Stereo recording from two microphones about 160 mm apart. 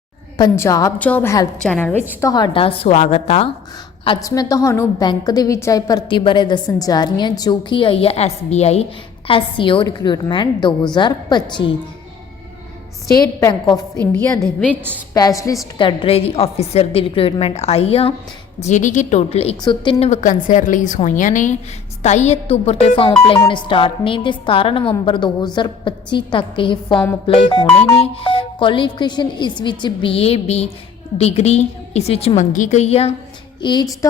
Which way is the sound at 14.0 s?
10° left (ahead or behind).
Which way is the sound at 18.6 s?
50° left (ahead or behind).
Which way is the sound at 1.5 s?
5° left (ahead or behind).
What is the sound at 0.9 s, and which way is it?
A woman's voice, 10° left (ahead or behind).